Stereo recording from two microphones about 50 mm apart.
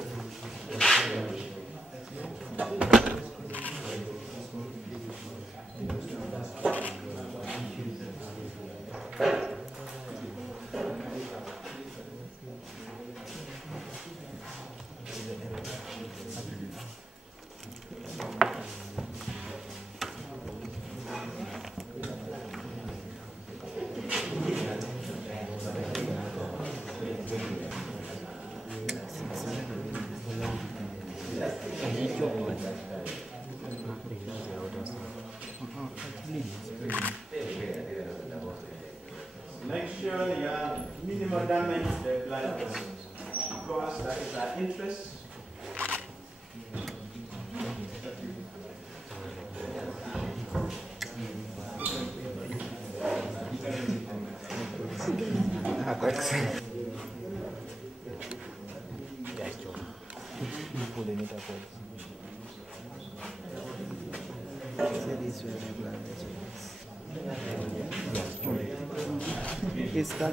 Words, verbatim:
Make sure your minimum damage the blood because that is our interest. Pulling it up. Is that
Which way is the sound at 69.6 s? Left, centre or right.
Centre.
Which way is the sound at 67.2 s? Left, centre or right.
Centre.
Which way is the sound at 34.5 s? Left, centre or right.
Centre.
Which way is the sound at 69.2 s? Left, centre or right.
Left.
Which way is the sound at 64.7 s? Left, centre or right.
Centre.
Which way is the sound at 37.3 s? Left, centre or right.
Centre.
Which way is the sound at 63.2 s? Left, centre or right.
Centre.